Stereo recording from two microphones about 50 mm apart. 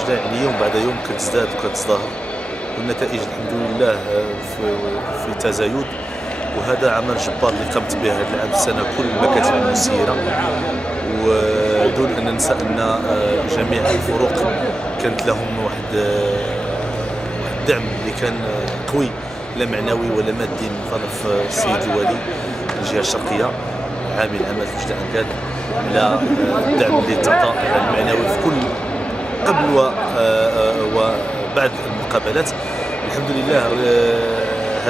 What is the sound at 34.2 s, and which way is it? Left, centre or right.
Vehicle, centre.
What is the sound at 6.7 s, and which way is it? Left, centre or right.
Speech, centre.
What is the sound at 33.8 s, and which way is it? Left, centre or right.
Speech, centre.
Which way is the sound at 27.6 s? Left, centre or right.
Centre.